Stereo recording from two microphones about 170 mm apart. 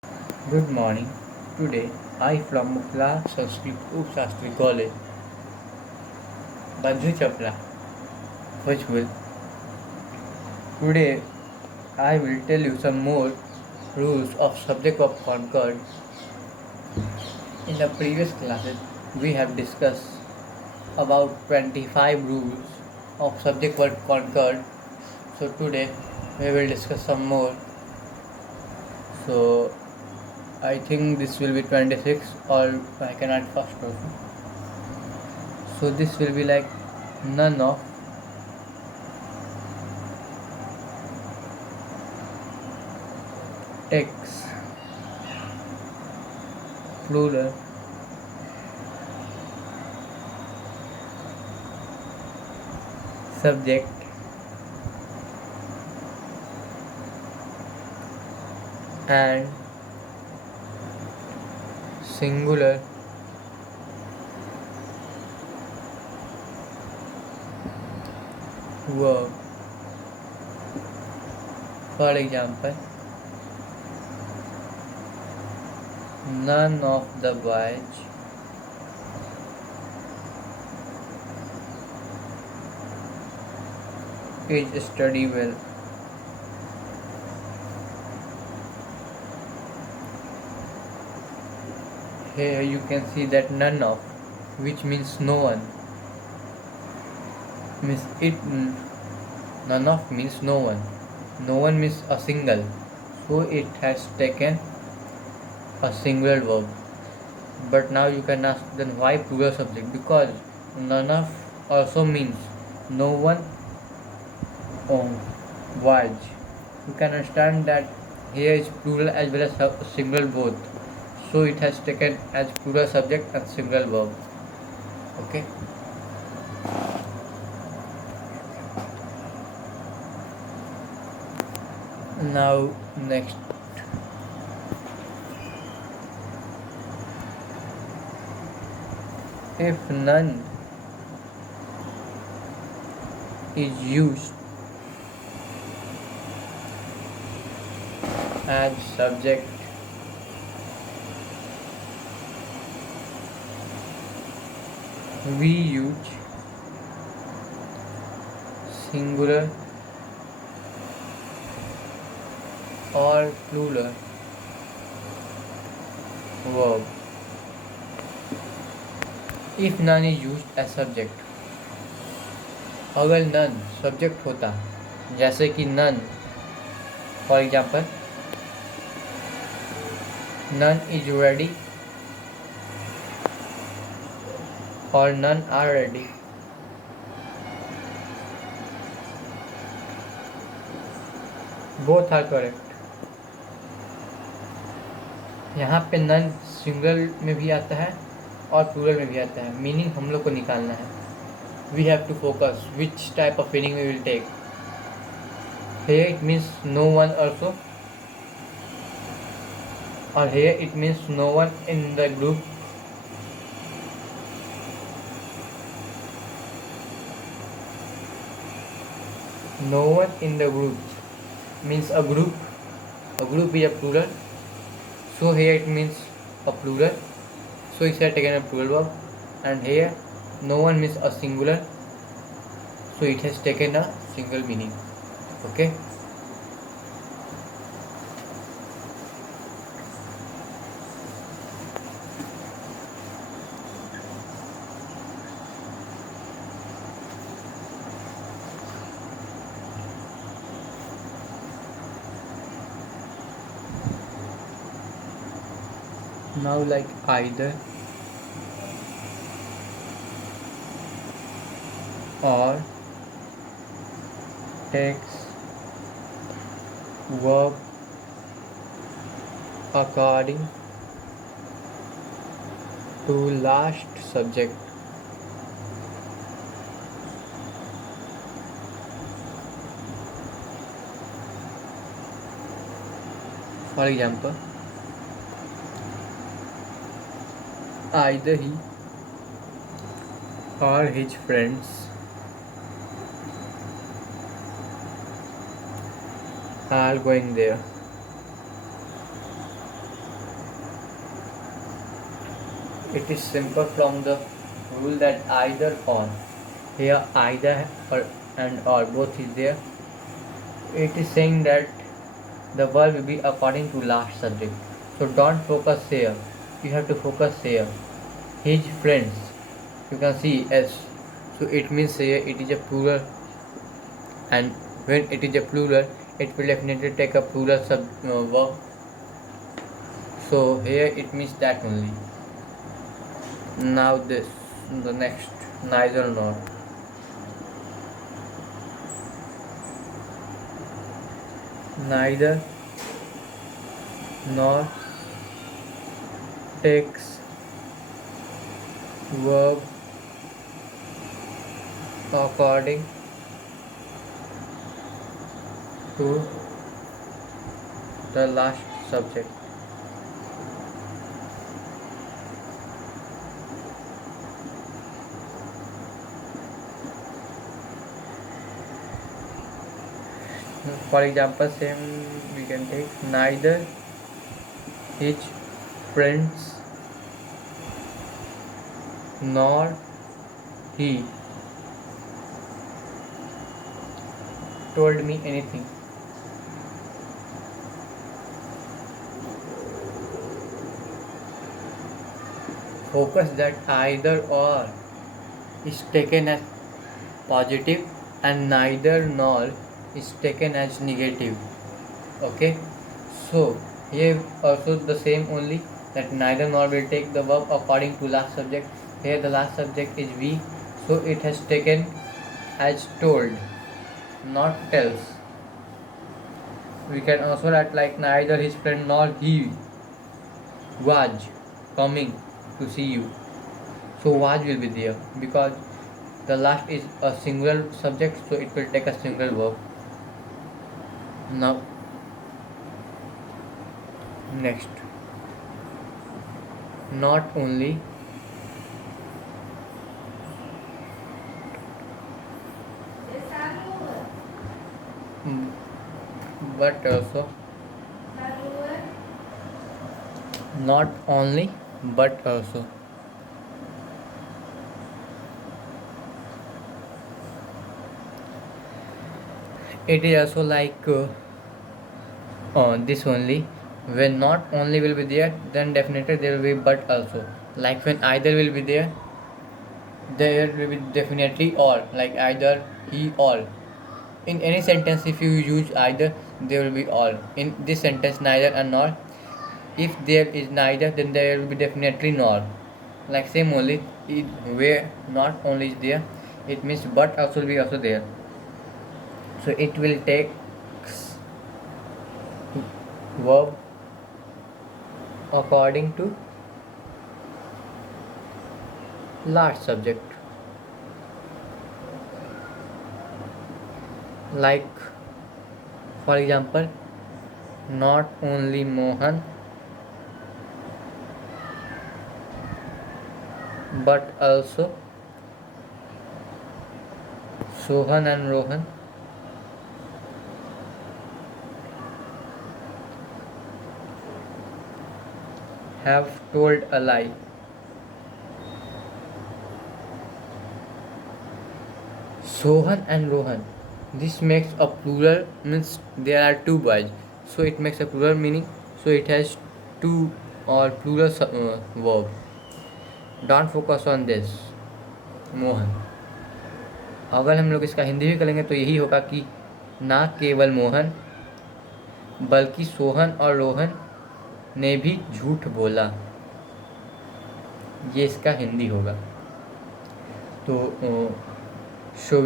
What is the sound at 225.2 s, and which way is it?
Speech, 65° right (ahead or behind).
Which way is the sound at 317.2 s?
55° right (ahead or behind).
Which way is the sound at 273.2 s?
55° right (ahead or behind).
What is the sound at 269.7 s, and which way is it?
Speech, 55° right (ahead or behind).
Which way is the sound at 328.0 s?
70° right (ahead or behind).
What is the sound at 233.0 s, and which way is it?
Speech, 60° right (ahead or behind).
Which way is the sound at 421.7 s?
80° right.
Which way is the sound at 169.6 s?
70° right (ahead or behind).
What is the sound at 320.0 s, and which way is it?
Speech, 60° right (ahead or behind).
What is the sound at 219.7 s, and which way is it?
Speech, 55° right (ahead or behind).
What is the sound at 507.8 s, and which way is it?
Speech, 65° right (ahead or behind).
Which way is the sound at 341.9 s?
75° right (ahead or behind).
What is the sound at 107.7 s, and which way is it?
A man's voice, 65° right (ahead or behind).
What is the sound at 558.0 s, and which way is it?
Speech, 65° right (ahead or behind).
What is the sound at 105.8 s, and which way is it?
Speech, 65° right (ahead or behind).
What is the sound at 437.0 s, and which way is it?
Speech, 60° right (ahead or behind).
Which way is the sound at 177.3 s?
65° right (ahead or behind).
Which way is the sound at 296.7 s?
60° right (ahead or behind).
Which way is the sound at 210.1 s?
55° right (ahead or behind).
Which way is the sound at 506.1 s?
65° right (ahead or behind).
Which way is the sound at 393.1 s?
65° right (ahead or behind).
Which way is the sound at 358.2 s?
70° right (ahead or behind).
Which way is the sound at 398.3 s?
65° right (ahead or behind).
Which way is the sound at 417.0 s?
80° right.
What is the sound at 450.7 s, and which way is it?
Speech, 55° right (ahead or behind).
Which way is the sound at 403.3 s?
55° right (ahead or behind).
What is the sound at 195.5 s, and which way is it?
Speech, 55° right (ahead or behind).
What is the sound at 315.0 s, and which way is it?
Speech, 55° right (ahead or behind).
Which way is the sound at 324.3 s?
70° right (ahead or behind).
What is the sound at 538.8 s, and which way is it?
A man's voice, 75° right (ahead or behind).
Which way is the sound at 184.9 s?
60° right (ahead or behind).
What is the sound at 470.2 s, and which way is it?
Speech, 60° right (ahead or behind).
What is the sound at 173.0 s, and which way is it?
Speech, 60° right (ahead or behind).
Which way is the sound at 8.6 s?
60° right (ahead or behind).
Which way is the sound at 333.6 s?
70° right (ahead or behind).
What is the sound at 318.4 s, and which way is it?
Speech, 55° right (ahead or behind).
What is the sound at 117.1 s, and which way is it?
Speech, 65° right (ahead or behind).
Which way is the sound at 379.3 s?
70° right (ahead or behind).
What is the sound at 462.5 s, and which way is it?
Speech, 65° right (ahead or behind).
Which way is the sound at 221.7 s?
60° right (ahead or behind).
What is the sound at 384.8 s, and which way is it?
Speech, 60° right (ahead or behind).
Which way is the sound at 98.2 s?
75° right (ahead or behind).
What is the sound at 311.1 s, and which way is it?
Speech, 55° right (ahead or behind).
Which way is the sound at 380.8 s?
65° right (ahead or behind).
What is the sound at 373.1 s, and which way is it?
Speech, 75° right (ahead or behind).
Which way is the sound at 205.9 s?
60° right (ahead or behind).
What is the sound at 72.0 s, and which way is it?
Speech, 60° right (ahead or behind).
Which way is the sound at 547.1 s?
70° right (ahead or behind).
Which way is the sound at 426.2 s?
65° right (ahead or behind).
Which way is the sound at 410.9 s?
65° right (ahead or behind).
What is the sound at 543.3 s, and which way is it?
A man's voice, 70° right (ahead or behind).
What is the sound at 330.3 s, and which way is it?
Speech, 70° right (ahead or behind).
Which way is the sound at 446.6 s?
60° right (ahead or behind).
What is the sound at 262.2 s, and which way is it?
Speech, 60° right (ahead or behind).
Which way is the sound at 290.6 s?
70° right (ahead or behind).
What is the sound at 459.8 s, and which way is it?
Speech, 65° right (ahead or behind).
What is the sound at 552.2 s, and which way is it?
A man's voice, 70° right (ahead or behind).